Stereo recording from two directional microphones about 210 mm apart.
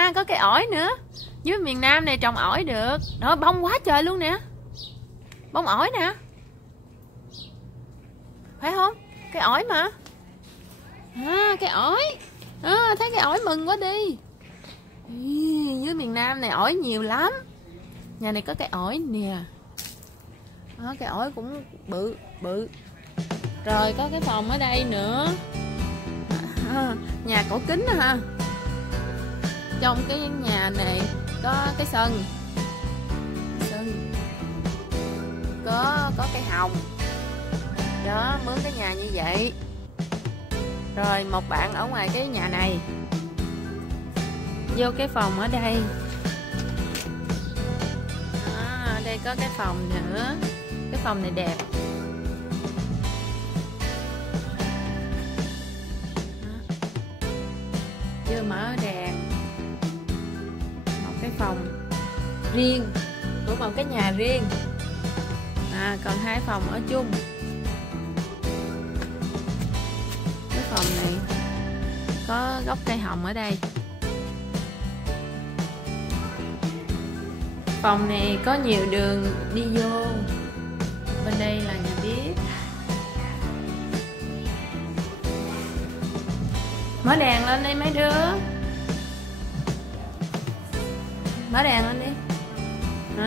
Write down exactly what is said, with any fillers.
À, có cây ổi nữa. Dưới miền Nam này trồng ổi được. Rồi bông quá trời luôn nè. Bông ổi nè. Phải không? Cây ổi mà. À, cây ổi. À, thấy cây ổi mừng quá đi. Ý, dưới miền Nam này ổi nhiều lắm. Nhà này có cây ổi nè. À, cây ổi cũng bự bự. Rồi có cái phòng ở đây nữa. À, nhà cổ kính đó ha. Trong cái nhà này có cái sân. Sân. Có có cây hồng. Đó, mướn cái nhà như vậy. Rồi một bạn ở ngoài cái nhà này. Vô cái phòng ở đây. À, ở đây có cái phòng nữa. Cái phòng này đẹp. Chưa mở đèn. Một cái phòng riêng của một cái nhà riêng. À, còn hai phòng ở chung. Cái phòng này có gốc cây hồng ở đây. Phòng này có nhiều đường đi vô. Bên đây là nhà bếp. Mở đèn lên đi mấy đứa. Mở đèn lên đi.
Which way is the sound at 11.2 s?
25° left (ahead or behind).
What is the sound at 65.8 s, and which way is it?
Speech, 5° left (ahead or behind).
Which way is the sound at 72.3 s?
5° left (ahead or behind).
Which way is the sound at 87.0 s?
10° right (ahead or behind).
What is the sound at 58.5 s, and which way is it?
Speech, 5° left (ahead or behind).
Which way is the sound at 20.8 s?
15° left (ahead or behind).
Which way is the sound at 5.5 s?
5° left (ahead or behind).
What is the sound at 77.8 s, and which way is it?
Music, 5° right (ahead or behind).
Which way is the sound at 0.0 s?
10° left (ahead or behind).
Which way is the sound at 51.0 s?
5° left (ahead or behind).